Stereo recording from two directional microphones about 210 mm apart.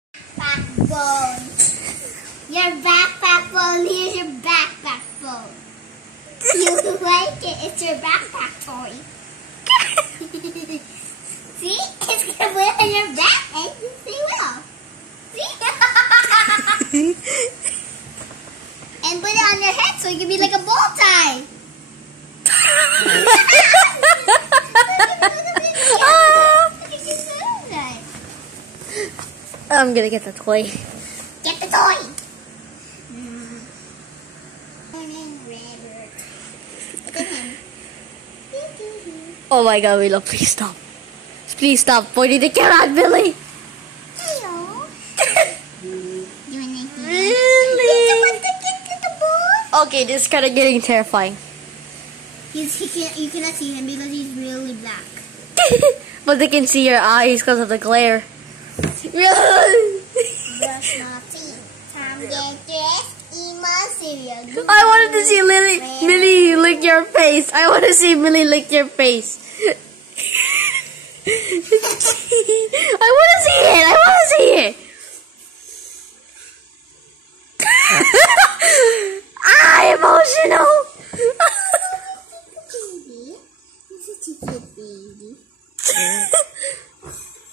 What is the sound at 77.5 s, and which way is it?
Speech, 10° right (ahead or behind).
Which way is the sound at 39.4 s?
10° right (ahead or behind).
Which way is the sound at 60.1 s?
10° right (ahead or behind).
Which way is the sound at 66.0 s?
10° right (ahead or behind).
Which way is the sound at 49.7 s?
5° right (ahead or behind).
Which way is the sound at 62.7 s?
25° left (ahead or behind).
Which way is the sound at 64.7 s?
5° right (ahead or behind).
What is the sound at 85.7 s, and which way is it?
Speech, 15° right (ahead or behind).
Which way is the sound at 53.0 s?
30° left (ahead or behind).